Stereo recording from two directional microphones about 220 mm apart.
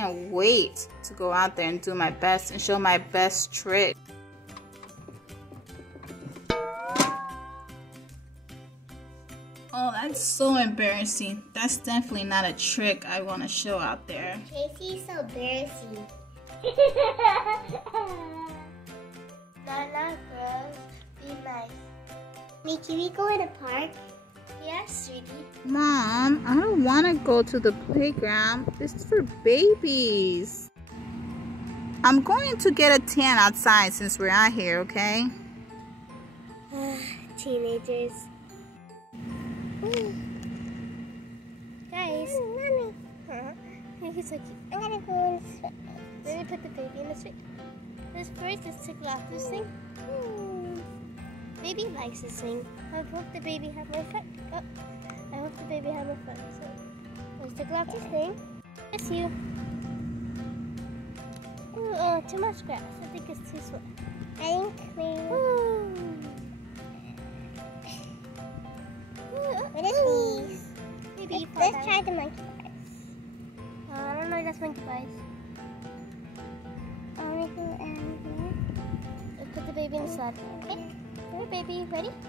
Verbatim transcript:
I can't wait to go out there and do my best and show my best trick. Oh, that's so embarrassing. That's definitely not a trick I want to show out there. Casey's so embarrassing. Nana, girls, be nice. Me, can we go in the park? Yes, sweetie. Mom, I don't want to go to the playground. This is for babies. I'm going to get a tan outside since we're out here, okay? Teenagers. Guys. Mommy. He's so cute. I'm gonna go in the swing. Let me put the baby in the swing. This first is to go off the swing. Baby likes to swing. I hope the baby has more fun. Oh, I hope the baby has more fun. So let's take off this thing. Miss you. Ooh, oh, too much grass. I think it's too sweat. I think we. What is these? Maybe let's, let's try the monkey bars. Oh, I don't know if that's monkey bars. Oh, we go in here. Let's put the baby in the sled. Okay. Alright, baby, ready?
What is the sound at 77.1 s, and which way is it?
Music, 30° left (ahead or behind).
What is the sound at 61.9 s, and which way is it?
Music, 30° right (ahead or behind).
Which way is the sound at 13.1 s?
10° left (ahead or behind).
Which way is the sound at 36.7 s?
25° right (ahead or behind).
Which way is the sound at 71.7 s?
25° left (ahead or behind).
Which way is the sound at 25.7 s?
15° left (ahead or behind).